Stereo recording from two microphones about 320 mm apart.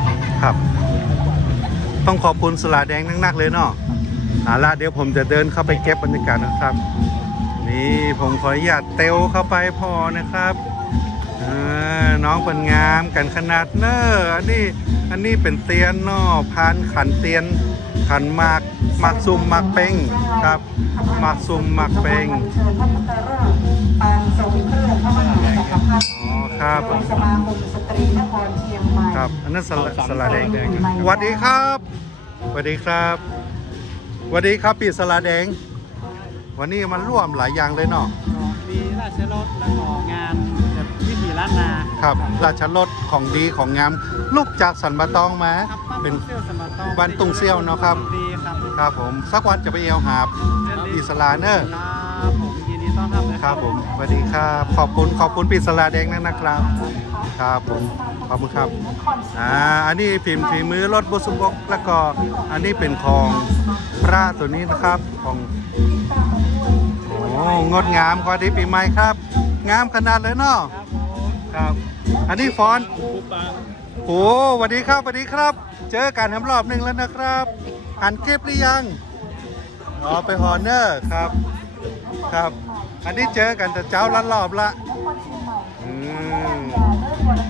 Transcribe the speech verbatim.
ครับต้องขอบคุณสลาแดงนักๆเลยเนาะเอาล่ะเดี๋ยวผมจะเดินเข้าไปเก็บบรรยากาศนะครับนี่ผมขออนุญาตเตลเข้าไปพอนะครับน้องเป็นงามกันขนาดเนออันนี้อันนี้เป็นเตียนเนาะพานขันเตียนขันหมากหมากซุ่มหมากเป้งครับหมากซุ่มหมากเป้งอ๋อครับสมาคมสตรีนครเชียงใหม่ครับอันนั้นสลาแดงสวัสดีครับสวัสดีครับสวัสดีครับปีสลาแดงวันนี้มันร่วมหลายอย่างเลยเนาะมีราชรสแล้วก็งานแบบวิถีล้านนาครับราชรสของดีของงามลูกจากสันบะตองมาเป็นบ้านตุงเซี่ยวเนาะครับครับผมสักวันจะไปเอวหาบปีสลาเนอร์ผมยินดีต้อนรับครับผมสวัสดีครับขอบคุณขอบคุณปีสลาแดงนั่นนะครับครับผมขอบคุณครับอ่าอันนี้พิมพ์ฝีมือรถบุษบกแล้วก็อันนี้เป็นของพระตัวนี้นะครับของโอ้งดงามขอดีปีใหม่ครับงามขนาดเลยเนาะครับอันนี้ฟอนต์โอ้สวัสดีครับสวัสดีครับเจอกันทำรอบหนึ่งแล้วนะครับหันเก็บหรือยังอ๋อไปฮอนเนอร์ครับครับอันนี้เจอกันแต่เจ้าละรอบละอืม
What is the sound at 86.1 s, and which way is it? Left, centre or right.
Moo, centre.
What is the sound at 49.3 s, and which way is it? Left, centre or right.
Speech, centre.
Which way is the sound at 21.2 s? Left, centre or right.
Centre.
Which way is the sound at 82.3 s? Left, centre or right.
Centre.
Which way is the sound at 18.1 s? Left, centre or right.
Centre.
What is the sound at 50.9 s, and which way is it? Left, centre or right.
Speech, centre.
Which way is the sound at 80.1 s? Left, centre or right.
Centre.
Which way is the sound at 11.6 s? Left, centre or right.
Centre.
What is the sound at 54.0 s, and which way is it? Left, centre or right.
Speech, centre.